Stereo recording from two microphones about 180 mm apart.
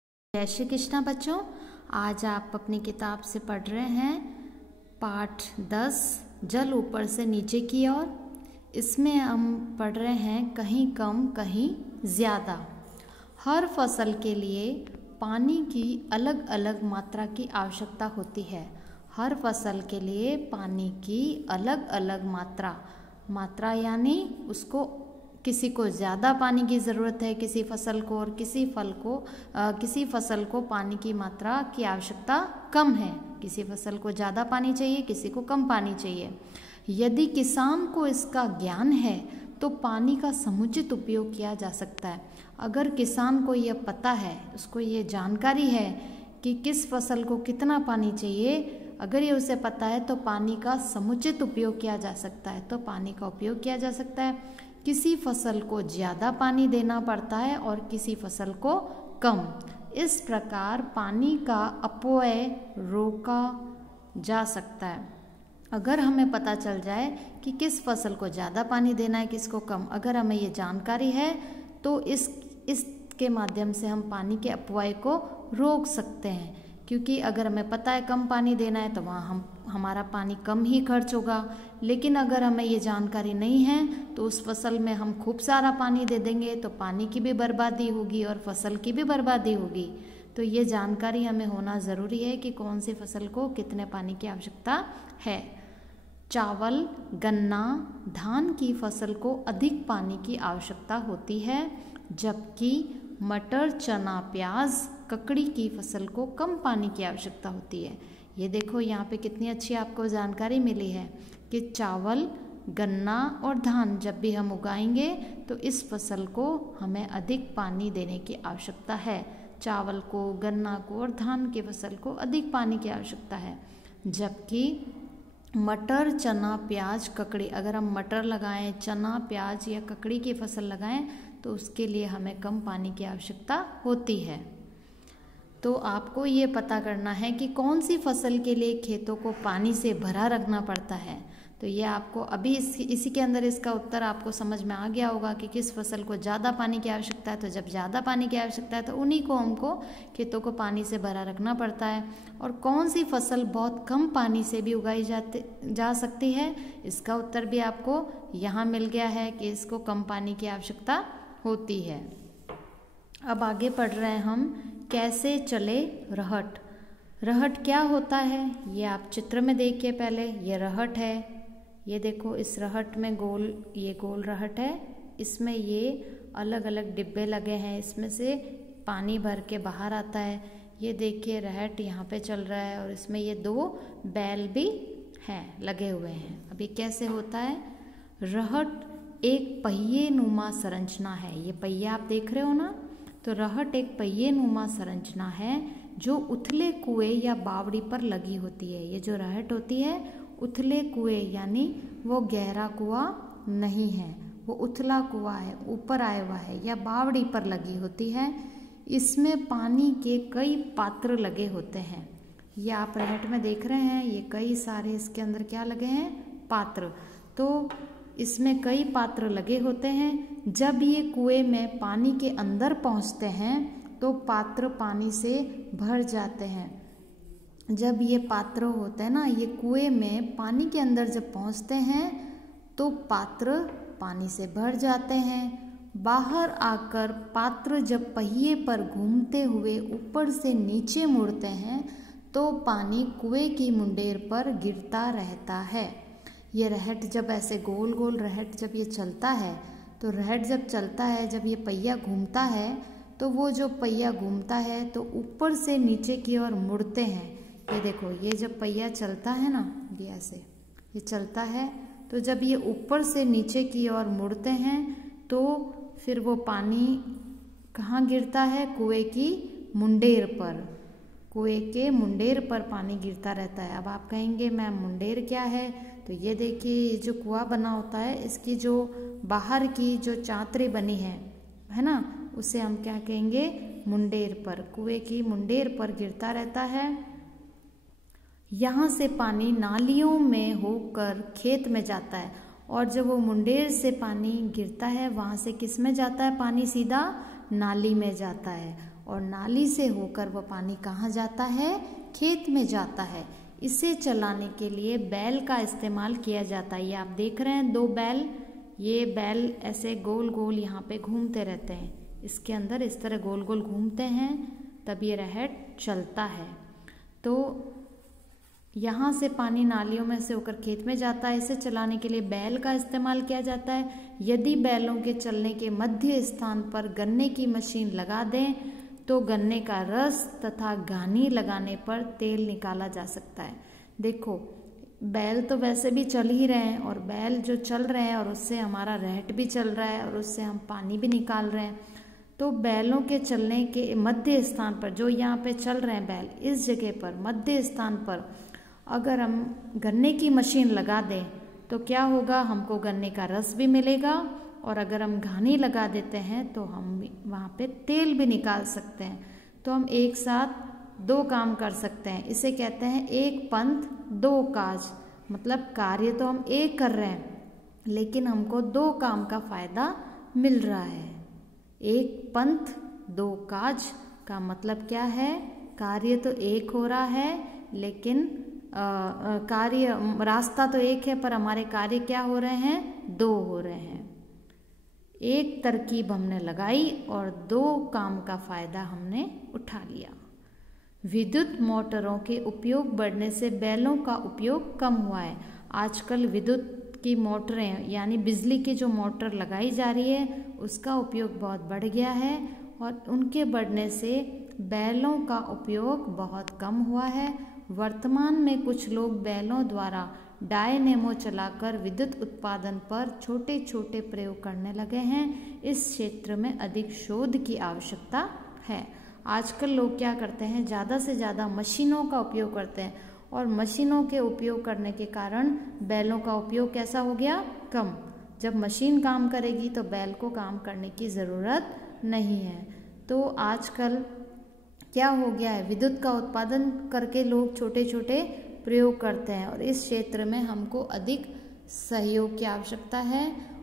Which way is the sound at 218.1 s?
10° right (ahead or behind).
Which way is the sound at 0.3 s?
5° right (ahead or behind).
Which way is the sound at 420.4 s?
10° right (ahead or behind).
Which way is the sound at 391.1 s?
10° right (ahead or behind).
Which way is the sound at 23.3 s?
5° right (ahead or behind).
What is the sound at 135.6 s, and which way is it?
A woman's voice, 5° right (ahead or behind).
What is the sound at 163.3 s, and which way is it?
A woman's voice, 5° right (ahead or behind).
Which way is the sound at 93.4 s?
5° right (ahead or behind).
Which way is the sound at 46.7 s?
5° right (ahead or behind).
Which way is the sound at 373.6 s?
10° right (ahead or behind).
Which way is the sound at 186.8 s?
5° right (ahead or behind).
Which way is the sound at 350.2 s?
15° right (ahead or behind).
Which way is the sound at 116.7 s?
5° right (ahead or behind).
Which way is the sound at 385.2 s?
10° right (ahead or behind).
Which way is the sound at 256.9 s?
15° right (ahead or behind).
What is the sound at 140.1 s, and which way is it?
A woman's voice, 5° right (ahead or behind).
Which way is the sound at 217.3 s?
10° right (ahead or behind).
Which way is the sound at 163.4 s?
5° right (ahead or behind).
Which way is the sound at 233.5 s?
15° right (ahead or behind).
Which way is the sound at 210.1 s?
10° right (ahead or behind).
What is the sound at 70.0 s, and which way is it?
A woman's voice, 5° right (ahead or behind).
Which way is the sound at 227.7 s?
15° right (ahead or behind).